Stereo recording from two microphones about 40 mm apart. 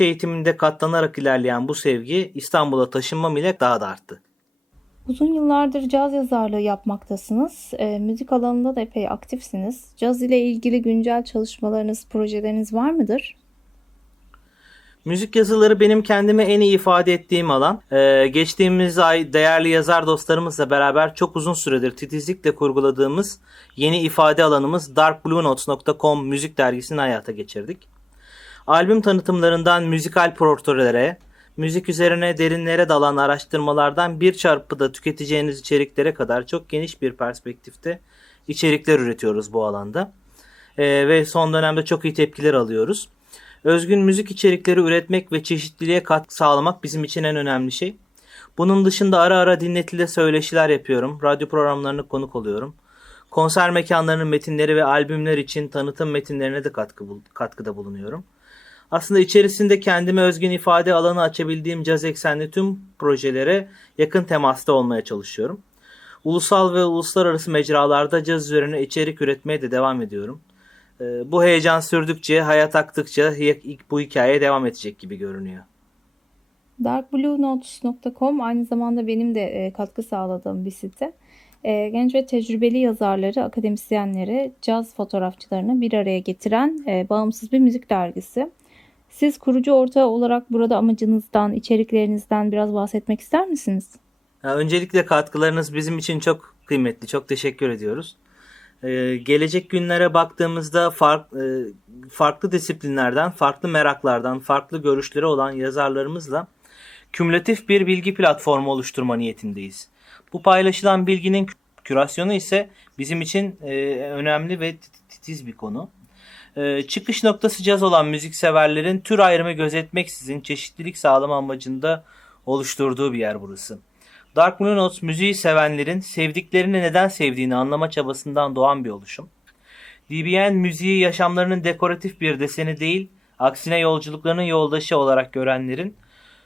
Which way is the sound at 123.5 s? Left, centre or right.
Centre.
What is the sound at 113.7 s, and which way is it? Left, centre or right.
Speech, centre.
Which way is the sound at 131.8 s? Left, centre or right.
Left.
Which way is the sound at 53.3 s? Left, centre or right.
Centre.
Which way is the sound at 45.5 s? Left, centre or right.
Centre.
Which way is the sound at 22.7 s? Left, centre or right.
Centre.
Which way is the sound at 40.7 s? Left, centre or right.
Centre.